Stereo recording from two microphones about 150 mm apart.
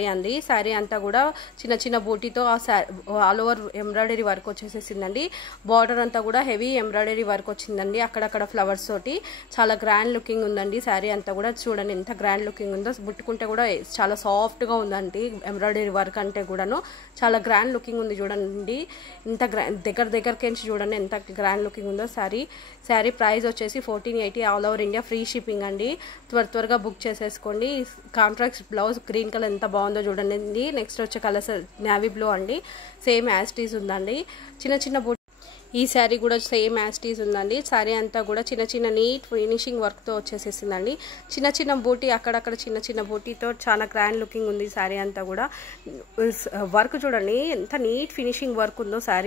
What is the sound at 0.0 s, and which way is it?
A woman's voice, 35° left (ahead or behind).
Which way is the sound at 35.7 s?
40° left (ahead or behind).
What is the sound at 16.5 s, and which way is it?
A woman's voice, 25° left (ahead or behind).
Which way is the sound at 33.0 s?
35° left (ahead or behind).